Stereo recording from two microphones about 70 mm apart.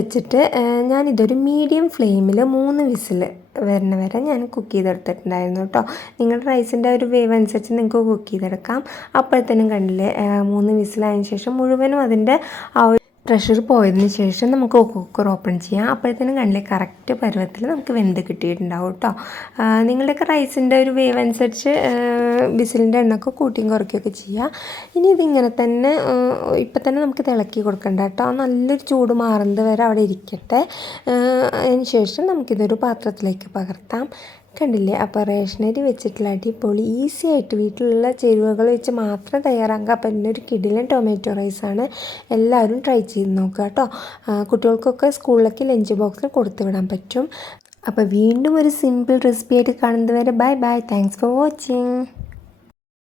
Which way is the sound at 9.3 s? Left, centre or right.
Left.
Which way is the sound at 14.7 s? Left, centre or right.
Left.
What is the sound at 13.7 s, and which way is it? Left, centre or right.
A woman's voice, left.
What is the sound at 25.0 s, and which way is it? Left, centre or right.
Speech, left.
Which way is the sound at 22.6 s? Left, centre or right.
Left.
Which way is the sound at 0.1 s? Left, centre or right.
Left.